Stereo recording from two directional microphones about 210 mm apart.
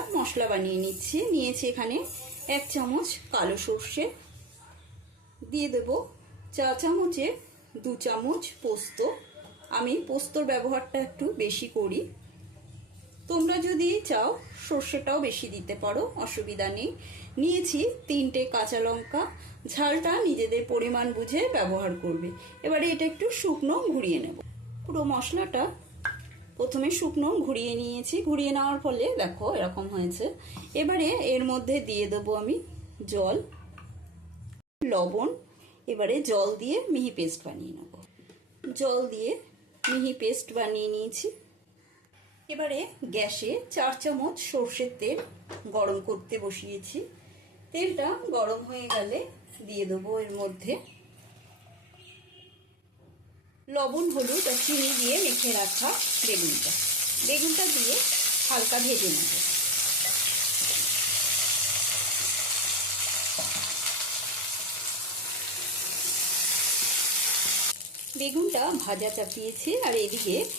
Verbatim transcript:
মশলা বানিয়ে নিচ্ছি। নিয়েছি এখানে এক চামচ কালো সর্ষে, দিয়ে দেব চা চামচে দু চামচ পোস্ত। আমি পোস্তর ব্যবহারটা একটু বেশি করি, তোমরা যদি চাও সর্ষেটাও বেশি দিতে পারো, অসুবিধা নেই। নিয়েছি তিনটে কাঁচা লঙ্কা, ঝালটা নিজেদের পরিমাণ বুঝে ব্যবহার করবে। এবারে এটা একটু শুকনো ঘুরিয়ে নেব। পুরো মশলাটা প্রথমে শুকনো ঘুরিয়ে নিয়েছি, ঘুরিয়ে নেওয়ার ফলে দেখো এরকম হয়েছে। এবারে এর মধ্যে দিয়ে দেবো আমি জল, লবণ। এবারে জল দিয়ে মিহি পেস্ট বানিয়ে নেব। জল দিয়ে মিহি পেস্ট বানিয়ে নিয়েছি। এবারে গ্যাসে চার চামচ সর্ষের তেল গরম করতে বসিয়েছি। তেলটা গরম হয়ে গেলে দিয়ে দেবো এর মধ্যে লবণ, হলুদ আর চিনি দিয়ে মেখে রাখা বেগুনটা। বেগুনটা দিয়ে হালকা ভেজে নেব। বেগুনটা ভাজা চাপিয়েছি আর এদিকে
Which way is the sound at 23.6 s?
35° right (ahead or behind).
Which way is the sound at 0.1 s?
40° right (ahead or behind).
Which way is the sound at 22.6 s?
45° right (ahead or behind).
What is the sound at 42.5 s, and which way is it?
A woman's voice, 25° right (ahead or behind).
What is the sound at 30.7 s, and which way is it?
Speech, 45° right (ahead or behind).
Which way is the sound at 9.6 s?
45° right (ahead or behind).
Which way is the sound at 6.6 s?
45° right (ahead or behind).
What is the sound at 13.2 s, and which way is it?
A woman's voice, 45° right (ahead or behind).